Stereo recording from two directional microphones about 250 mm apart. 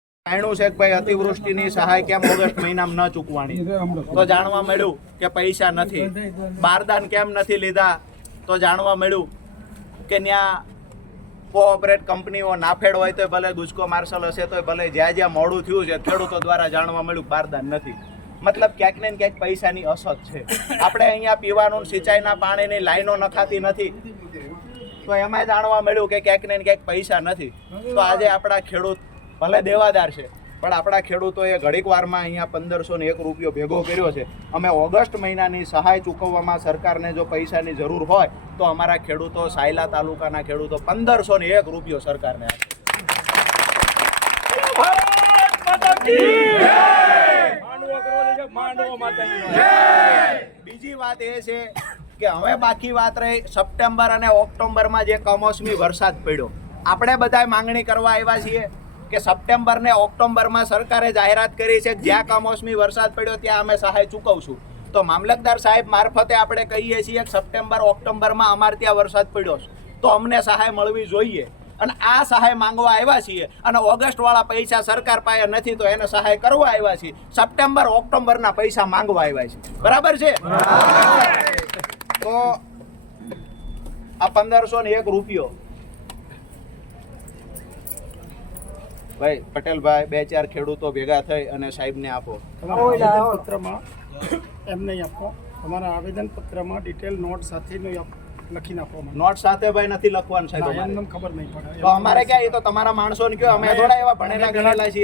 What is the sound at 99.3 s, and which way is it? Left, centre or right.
A man's voice, left.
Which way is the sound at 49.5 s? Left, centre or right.
Right.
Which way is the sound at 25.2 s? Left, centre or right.
Centre.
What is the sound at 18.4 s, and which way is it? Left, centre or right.
A man's voice, centre.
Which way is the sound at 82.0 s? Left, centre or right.
Centre.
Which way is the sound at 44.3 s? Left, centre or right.
Right.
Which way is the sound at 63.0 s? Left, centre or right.
Left.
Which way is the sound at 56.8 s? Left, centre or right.
Centre.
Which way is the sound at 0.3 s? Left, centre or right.
Centre.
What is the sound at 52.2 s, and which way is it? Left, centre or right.
Speech, left.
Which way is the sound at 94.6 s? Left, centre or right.
Centre.